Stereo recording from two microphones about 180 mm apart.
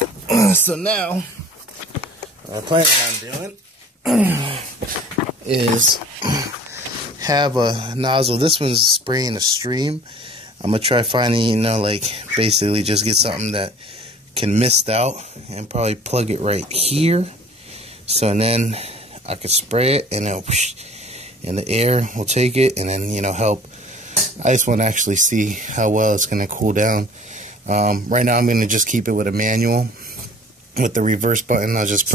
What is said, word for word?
So now, what I'm planning on doing is have a nozzle. This one's spraying a stream. I'm gonna try finding, you know, like basically just get something that can mist out and probably plug it right here. So and then I can spray it and it'll whoosh, and the air will take it and then, you know, help. I just want to actually see how well it's going to cool down. Um, right now I'm going to just keep it with a manual. With the reverse button, I'll just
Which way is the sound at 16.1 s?
35° right (ahead or behind).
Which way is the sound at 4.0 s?
5° right (ahead or behind).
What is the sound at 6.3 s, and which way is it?
Speech, 20° right (ahead or behind).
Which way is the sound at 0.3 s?
15° left (ahead or behind).